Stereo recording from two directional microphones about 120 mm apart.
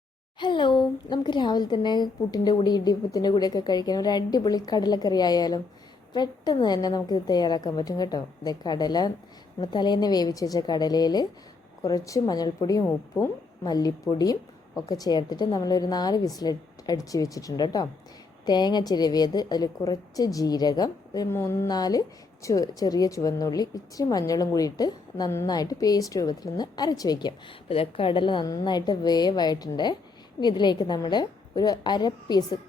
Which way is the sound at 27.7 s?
50° left (ahead or behind).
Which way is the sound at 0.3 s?
40° left (ahead or behind).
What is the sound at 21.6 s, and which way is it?
A woman's voice, 30° left (ahead or behind).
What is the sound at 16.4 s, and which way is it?
A woman's voice, 35° left (ahead or behind).